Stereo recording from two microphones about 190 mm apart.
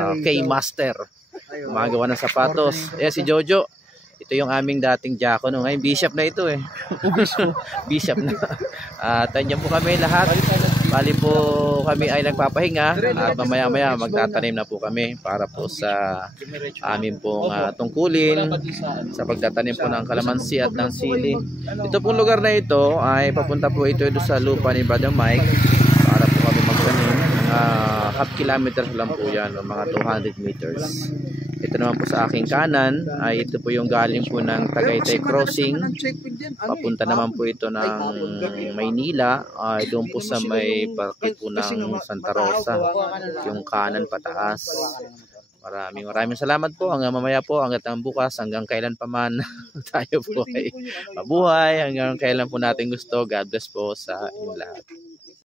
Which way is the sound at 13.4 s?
5° right (ahead or behind).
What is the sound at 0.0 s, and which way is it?
Speech, 5° right (ahead or behind).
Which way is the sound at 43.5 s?
15° right (ahead or behind).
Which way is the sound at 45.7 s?
5° right (ahead or behind).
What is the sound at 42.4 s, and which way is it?
Speech, 40° left (ahead or behind).